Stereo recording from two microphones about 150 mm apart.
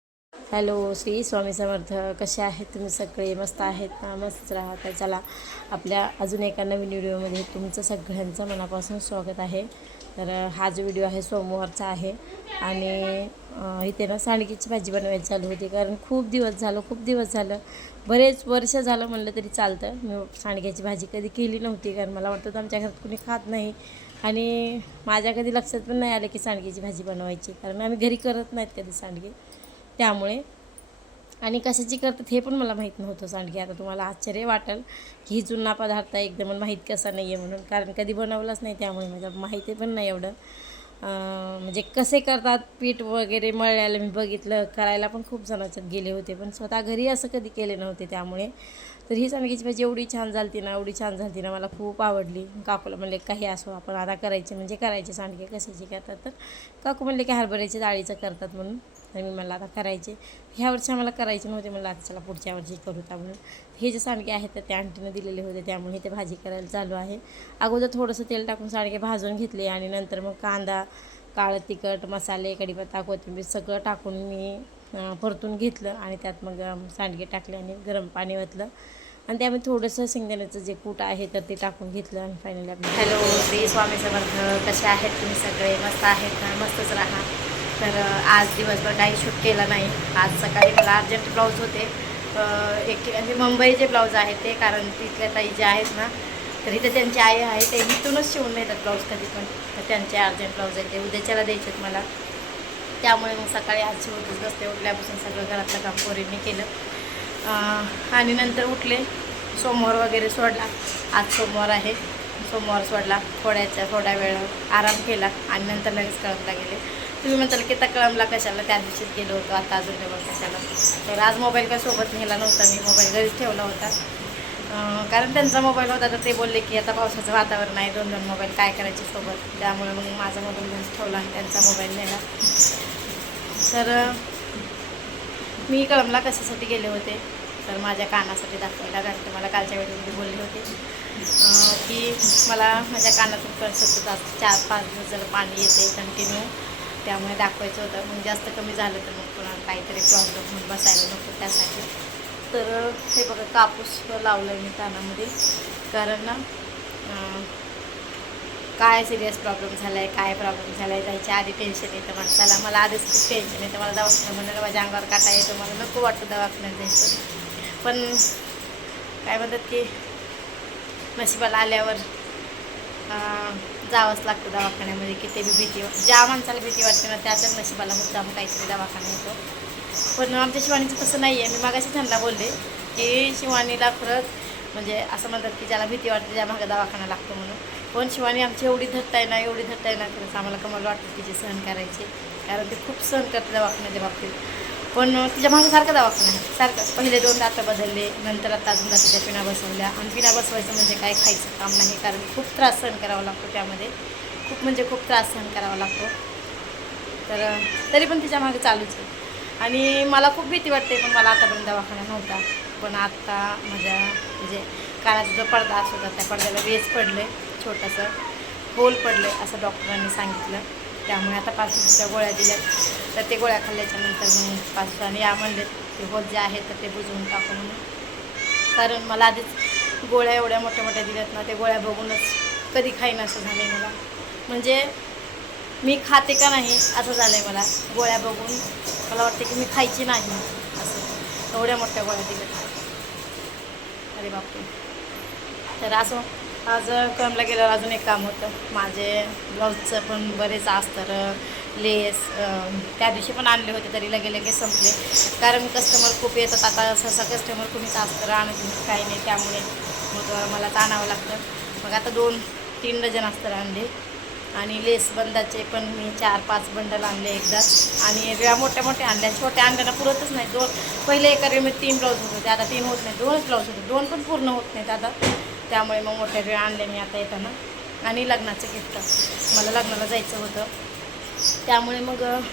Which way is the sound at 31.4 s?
25° right (ahead or behind).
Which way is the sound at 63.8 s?
30° right (ahead or behind).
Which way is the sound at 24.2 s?
25° right (ahead or behind).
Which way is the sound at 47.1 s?
20° right (ahead or behind).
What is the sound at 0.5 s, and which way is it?
A woman's voice, 25° right (ahead or behind).